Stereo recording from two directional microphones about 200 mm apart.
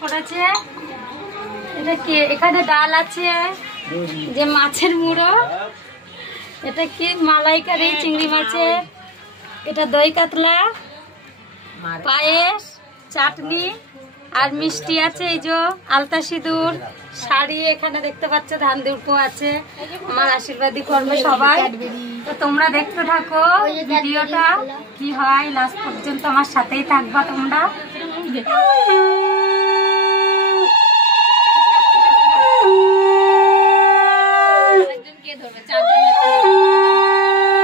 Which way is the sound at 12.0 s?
25° left (ahead or behind).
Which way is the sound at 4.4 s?
30° left (ahead or behind).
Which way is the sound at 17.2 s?
10° right (ahead or behind).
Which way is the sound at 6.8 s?
25° left (ahead or behind).